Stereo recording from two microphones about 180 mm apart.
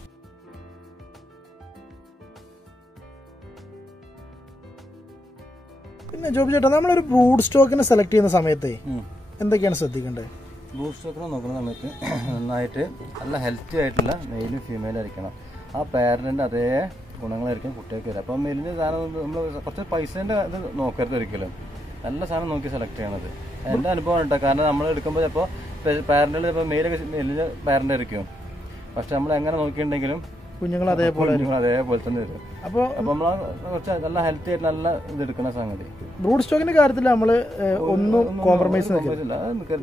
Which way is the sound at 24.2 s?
15° right (ahead or behind).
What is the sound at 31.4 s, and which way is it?
A man's voice, 25° right (ahead or behind).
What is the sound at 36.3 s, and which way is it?
A man's voice, centre (ahead or behind).